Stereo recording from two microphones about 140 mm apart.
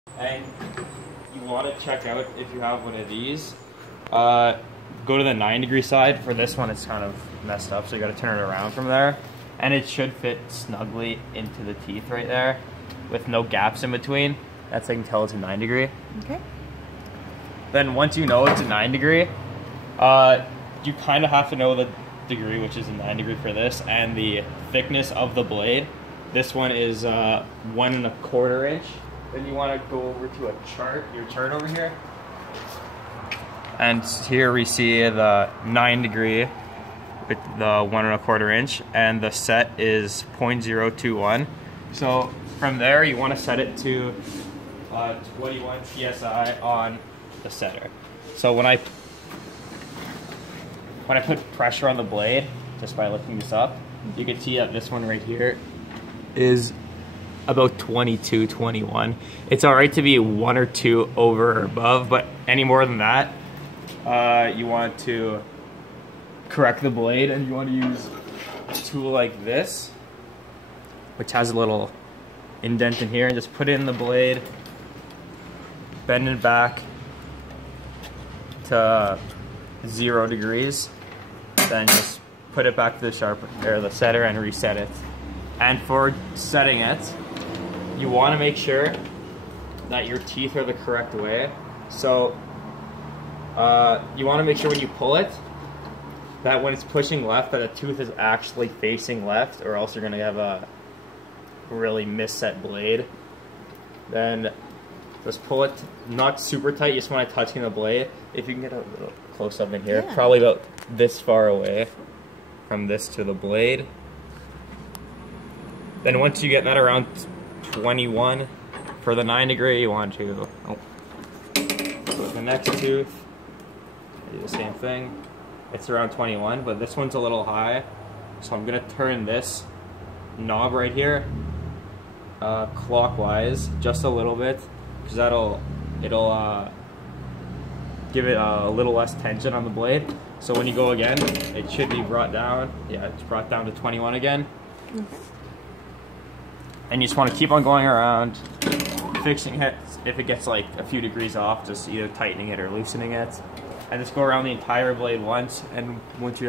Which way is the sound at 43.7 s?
30° right (ahead or behind).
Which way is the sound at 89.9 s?
20° right (ahead or behind).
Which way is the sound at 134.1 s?
45° right (ahead or behind).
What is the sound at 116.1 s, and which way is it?
Speech, 90° right.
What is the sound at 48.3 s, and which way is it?
Speech, 65° right (ahead or behind).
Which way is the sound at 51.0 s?
40° right (ahead or behind).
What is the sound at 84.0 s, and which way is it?
Speech, 15° right (ahead or behind).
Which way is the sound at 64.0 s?
5° right (ahead or behind).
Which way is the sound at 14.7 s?
20° right (ahead or behind).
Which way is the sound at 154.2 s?
10° right (ahead or behind).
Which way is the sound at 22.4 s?
55° right (ahead or behind).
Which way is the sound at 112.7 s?
60° right (ahead or behind).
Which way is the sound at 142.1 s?
40° right (ahead or behind).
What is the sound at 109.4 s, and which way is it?
Speech, 35° right (ahead or behind).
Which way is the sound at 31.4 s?
25° right (ahead or behind).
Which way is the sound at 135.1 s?
35° right (ahead or behind).